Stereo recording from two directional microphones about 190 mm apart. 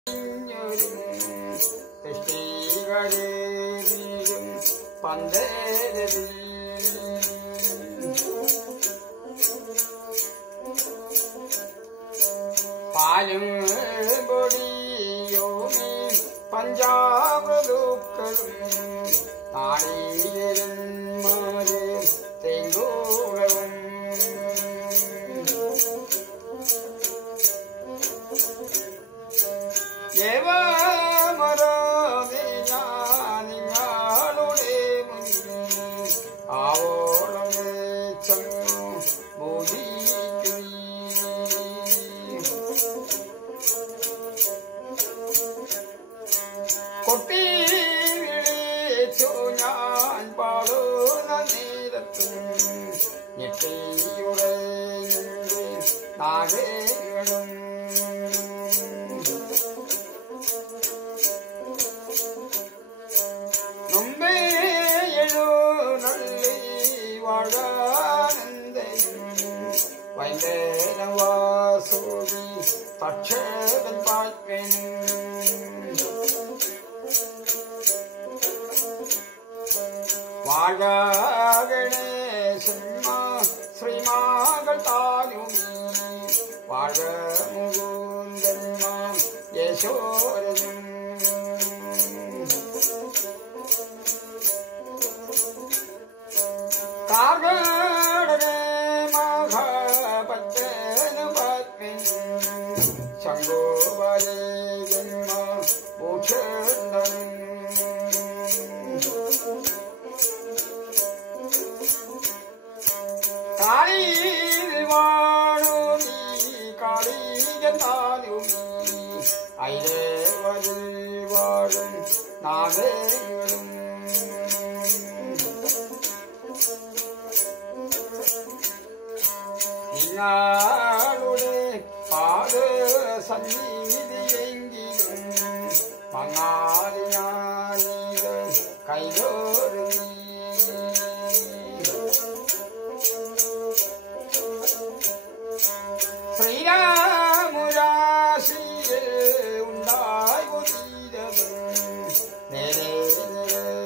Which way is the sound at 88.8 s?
15° left (ahead or behind).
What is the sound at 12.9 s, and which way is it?
Music, 15° left (ahead or behind).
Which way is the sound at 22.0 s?
15° left (ahead or behind).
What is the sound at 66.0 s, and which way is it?
Music, 15° left (ahead or behind).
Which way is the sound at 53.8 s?
10° left (ahead or behind).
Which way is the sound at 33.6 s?
15° left (ahead or behind).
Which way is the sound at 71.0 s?
15° left (ahead or behind).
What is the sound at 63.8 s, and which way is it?
Music, 15° left (ahead or behind).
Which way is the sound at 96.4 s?
15° left (ahead or behind).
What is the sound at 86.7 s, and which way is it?
Music, 15° left (ahead or behind).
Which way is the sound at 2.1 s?
15° left (ahead or behind).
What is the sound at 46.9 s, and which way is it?
Music, 15° left (ahead or behind).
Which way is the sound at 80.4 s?
15° left (ahead or behind).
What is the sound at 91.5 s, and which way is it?
Music, 15° left (ahead or behind).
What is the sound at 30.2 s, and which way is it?
Music, 15° left (ahead or behind).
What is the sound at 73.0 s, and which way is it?
Music, 10° left (ahead or behind).